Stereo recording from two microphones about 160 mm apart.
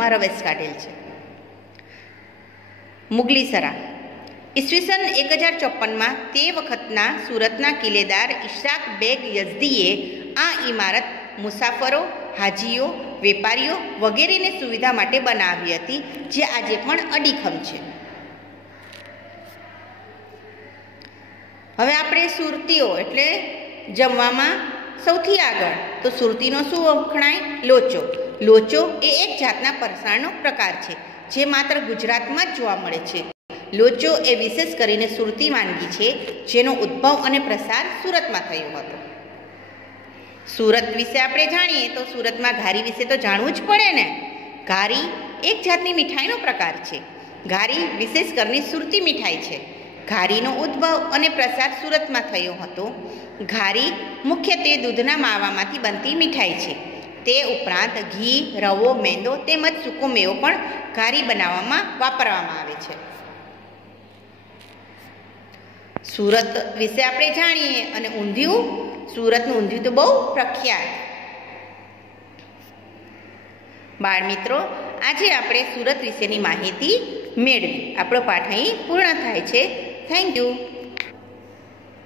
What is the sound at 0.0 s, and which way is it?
A woman's voice, 15° left (ahead or behind).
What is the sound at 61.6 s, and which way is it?
A woman's voice, 10° left (ahead or behind).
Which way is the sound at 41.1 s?
10° left (ahead or behind).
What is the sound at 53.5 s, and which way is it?
A woman's voice, 10° left (ahead or behind).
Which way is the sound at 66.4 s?
10° left (ahead or behind).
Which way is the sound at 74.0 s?
10° left (ahead or behind).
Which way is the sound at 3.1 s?
10° left (ahead or behind).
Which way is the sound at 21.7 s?
15° left (ahead or behind).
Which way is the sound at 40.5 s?
10° left (ahead or behind).